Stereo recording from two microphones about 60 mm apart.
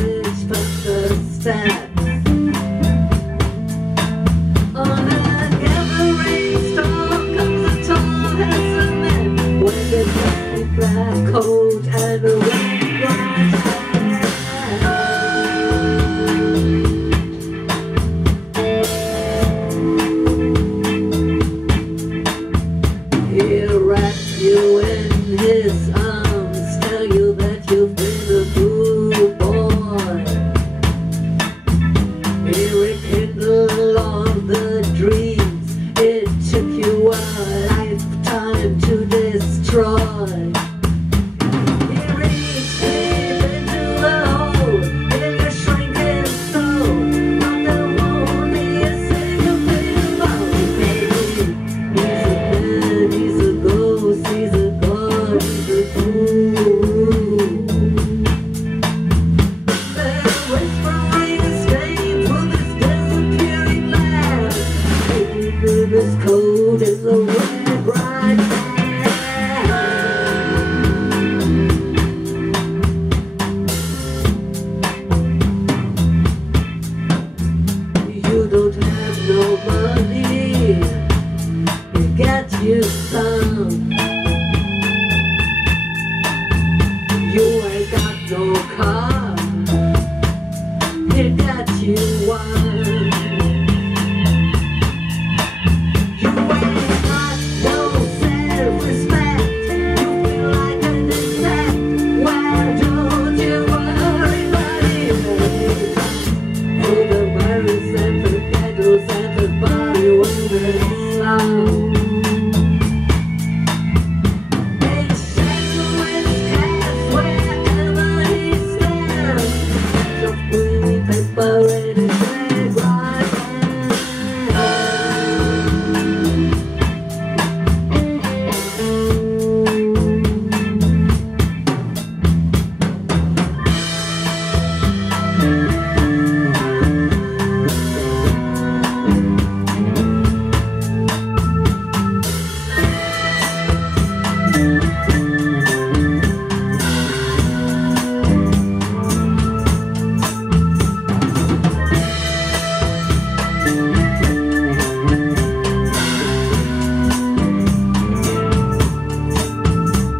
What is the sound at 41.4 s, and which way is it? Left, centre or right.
Drum, centre.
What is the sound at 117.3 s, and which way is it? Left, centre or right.
Music, centre.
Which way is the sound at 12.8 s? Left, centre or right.
Right.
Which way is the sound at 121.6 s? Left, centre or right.
Centre.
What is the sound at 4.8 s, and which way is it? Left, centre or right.
Music, centre.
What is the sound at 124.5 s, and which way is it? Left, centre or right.
Music, centre.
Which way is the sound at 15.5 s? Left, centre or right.
Centre.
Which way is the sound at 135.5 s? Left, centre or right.
Centre.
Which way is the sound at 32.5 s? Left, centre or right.
Centre.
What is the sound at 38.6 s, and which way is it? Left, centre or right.
Music, centre.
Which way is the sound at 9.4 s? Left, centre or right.
Right.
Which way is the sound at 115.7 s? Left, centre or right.
Right.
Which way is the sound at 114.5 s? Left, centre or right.
Centre.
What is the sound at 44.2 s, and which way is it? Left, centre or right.
Music, centre.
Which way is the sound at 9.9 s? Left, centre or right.
Centre.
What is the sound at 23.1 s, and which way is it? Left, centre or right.
Music, centre.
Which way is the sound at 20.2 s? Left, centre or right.
Centre.